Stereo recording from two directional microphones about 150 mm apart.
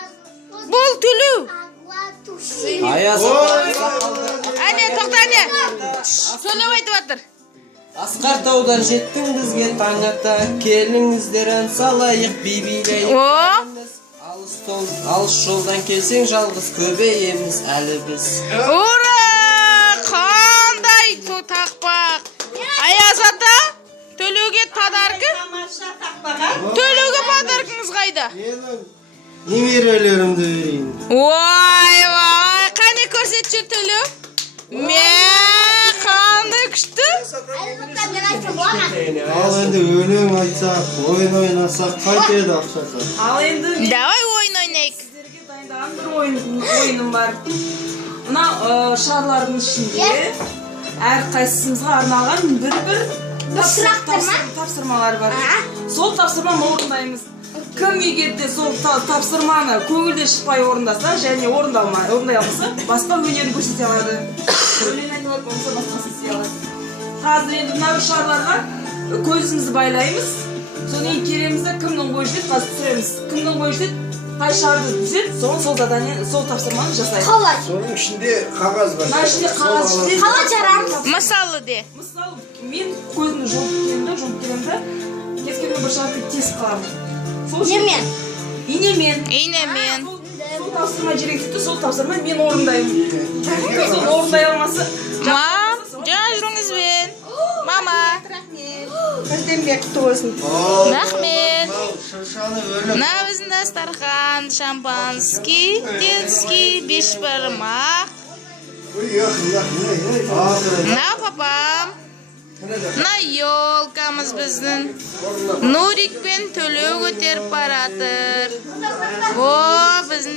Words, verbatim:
Bol tülü. Ayaz. Anne to'xta anne. Söylep aytib atır. Asqar taudan jettin bizge taң ata, kelingizler an salayıq bibileyik. Alыстон, алыс жолдан келсең жалғыз көбейеміз әлі біз. Ура! Қандай тақпақ. Ayaz ата, төлөге подаркы? Төлөге подаркыңыз қайда? Немерелерімді берейін. Ой, вай, қане көрсетші төлө? Мә, қандай күшті? Ал енді өлең айтсақ, ойын ойнасақ, қайтеді ақшасы? Ал енді... Давай ойын ойнайық. Сіздерге дайындаған бір ойыным бар. Мына шарлардың ішінде әр қайсымызға арналған бір-бір тапсырмалар бар. Сол тапсырманы орындаймыз. Кім егерде сол тапсырманы көңілден шықпай орындаса және орындай алмаса, басқа өнерін көрсете алады. Өлең айтылады, болмаса басқасы істей алады. Қазір енді мына шарларға көзімізді байлаймыз. Содан келемізді кімнің ойы жетеді, қазір түсіреміз. Кімнің ойы жетеді, қай шарды түседі, соны сол задание, сол тапсырманы жасайды. Қалай? Соның ішінде қағаз бар. Мына ішінде қағаз ішінде. Қалай жарамыз? Мысалы де. Мысалы, мен көзімді жолып келемді, жолып келемді, кез келген бір шарды тесіп қаламын. Инемен. Инемен. Инемен. Сол тапсырма жеректікті, сол тапсырма мен орындаймын. Кім сол орындай алмасы? Мам, жаңа жүріңізбен. Мама. Бізденбек туысын. Рахмет. Мына біздің дастархан, шампанский, детский, беш бармақ. Мына папам. Мына елкамыз біздің. Нурик пен төлөө көтеріп баратыр. О, біздің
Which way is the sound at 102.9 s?
20° left (ahead or behind).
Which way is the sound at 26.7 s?
Centre (ahead or behind).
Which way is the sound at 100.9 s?
10° left (ahead or behind).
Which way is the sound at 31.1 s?
15° left (ahead or behind).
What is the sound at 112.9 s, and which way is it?
A woman's voice, 20° left (ahead or behind).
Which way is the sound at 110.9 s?
15° left (ahead or behind).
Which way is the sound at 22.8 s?
10° left (ahead or behind).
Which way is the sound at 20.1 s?
10° left (ahead or behind).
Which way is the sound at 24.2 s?
5° left (ahead or behind).